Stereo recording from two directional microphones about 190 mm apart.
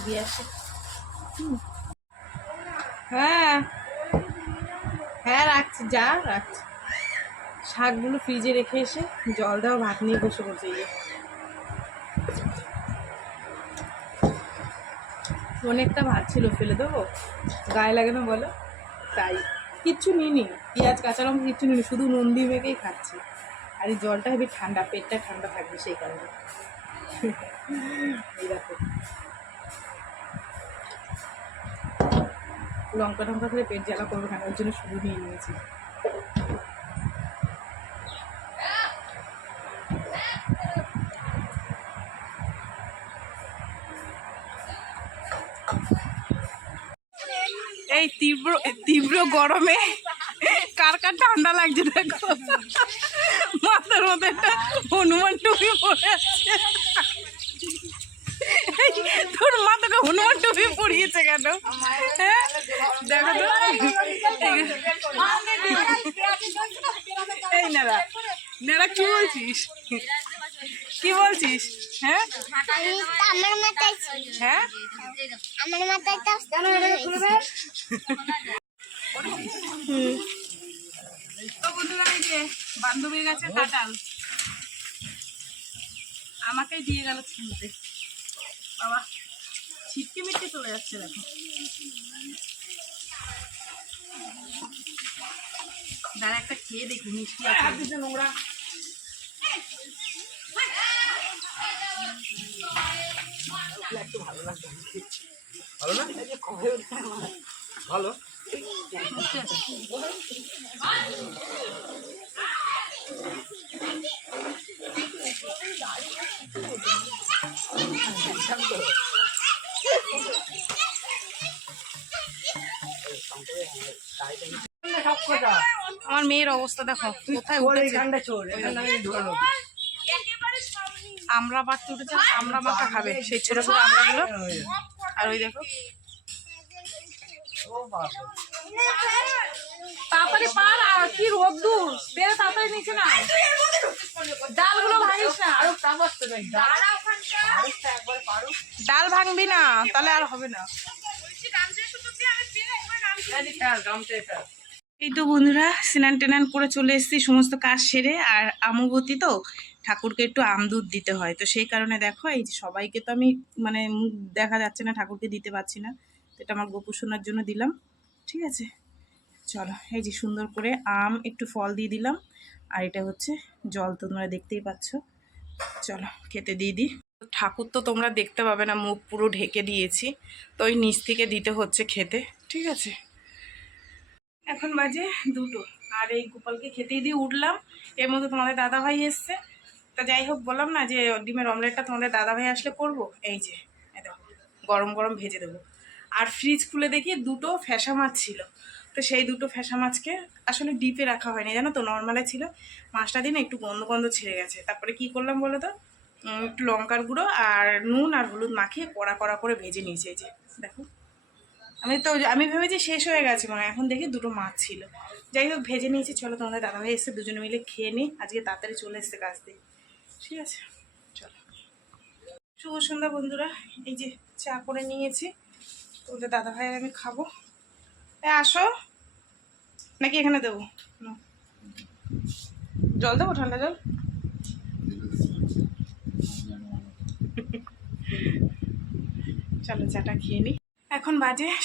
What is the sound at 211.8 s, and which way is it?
A woman's voice, centre (ahead or behind).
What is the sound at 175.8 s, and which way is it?
Speech, centre (ahead or behind).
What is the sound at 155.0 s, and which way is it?
Speech, centre (ahead or behind).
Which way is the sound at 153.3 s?
Centre (ahead or behind).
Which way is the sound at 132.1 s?
15° right (ahead or behind).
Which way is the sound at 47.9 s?
5° right (ahead or behind).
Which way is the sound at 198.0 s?
Centre (ahead or behind).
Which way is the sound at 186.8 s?
10° left (ahead or behind).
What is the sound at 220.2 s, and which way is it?
Music, 5° left (ahead or behind).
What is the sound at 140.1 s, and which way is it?
Speech, 5° right (ahead or behind).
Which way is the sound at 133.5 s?
20° right (ahead or behind).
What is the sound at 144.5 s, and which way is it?
Speech, 10° right (ahead or behind).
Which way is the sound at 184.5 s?
5° left (ahead or behind).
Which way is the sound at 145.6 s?
40° right (ahead or behind).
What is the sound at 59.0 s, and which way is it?
A woman's voice, 5° right (ahead or behind).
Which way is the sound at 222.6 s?
Centre (ahead or behind).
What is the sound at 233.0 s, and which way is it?
Speech, 15° left (ahead or behind).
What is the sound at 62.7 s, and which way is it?
Speech, 15° right (ahead or behind).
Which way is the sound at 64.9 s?
Centre (ahead or behind).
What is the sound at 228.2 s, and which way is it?
Speech, centre (ahead or behind).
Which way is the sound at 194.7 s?
Centre (ahead or behind).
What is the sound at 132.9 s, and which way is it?
A man's voice, centre (ahead or behind).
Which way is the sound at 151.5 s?
15° left (ahead or behind).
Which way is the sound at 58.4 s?
5° right (ahead or behind).